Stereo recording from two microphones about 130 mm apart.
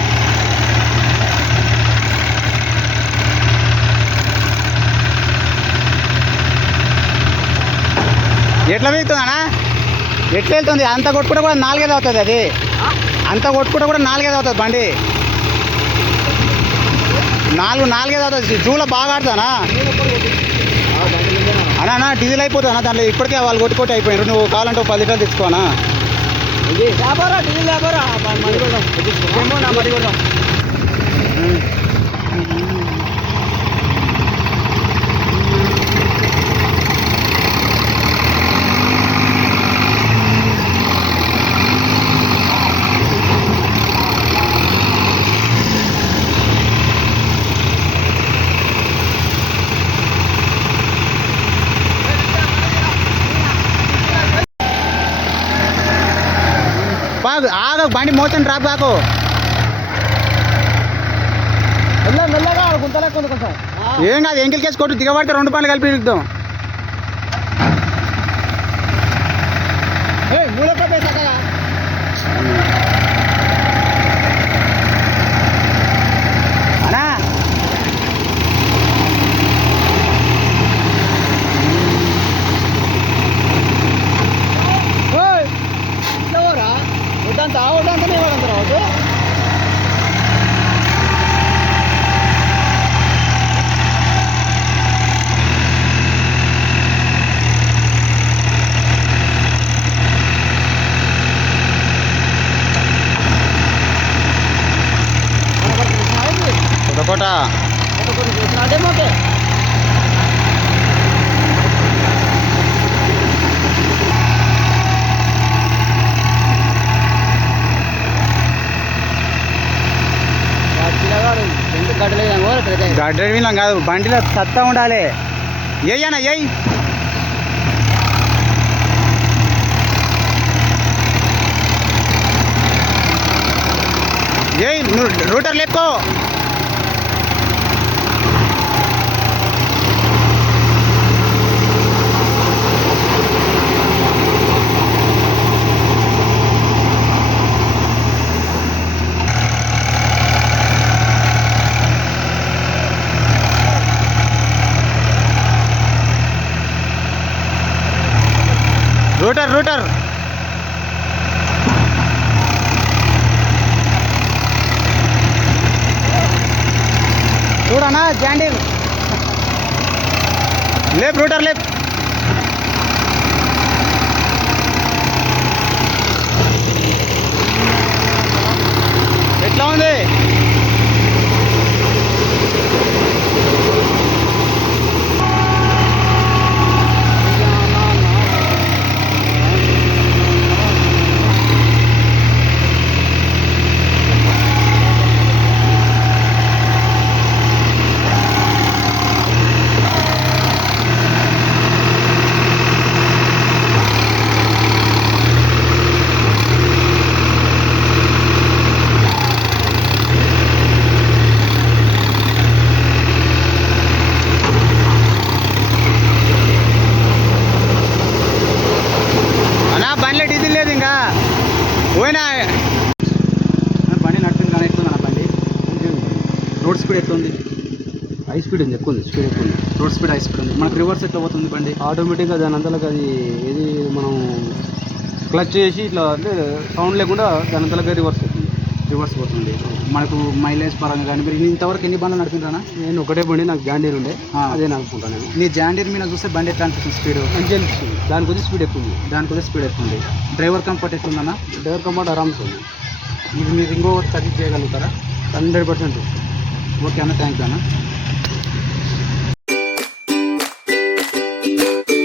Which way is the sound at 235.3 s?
10° right (ahead or behind).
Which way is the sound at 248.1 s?
35° right (ahead or behind).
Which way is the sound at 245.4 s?
25° left (ahead or behind).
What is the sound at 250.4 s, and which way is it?
Speech, 15° left (ahead or behind).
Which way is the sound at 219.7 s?
5° right (ahead or behind).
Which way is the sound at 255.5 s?
20° right (ahead or behind).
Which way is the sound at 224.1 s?
30° left (ahead or behind).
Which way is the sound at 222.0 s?
5° left (ahead or behind).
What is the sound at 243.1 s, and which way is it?
Speech, 15° right (ahead or behind).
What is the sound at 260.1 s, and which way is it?
Music, 5° left (ahead or behind).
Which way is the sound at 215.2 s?
5° right (ahead or behind).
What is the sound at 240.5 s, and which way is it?
Speech, 25° left (ahead or behind).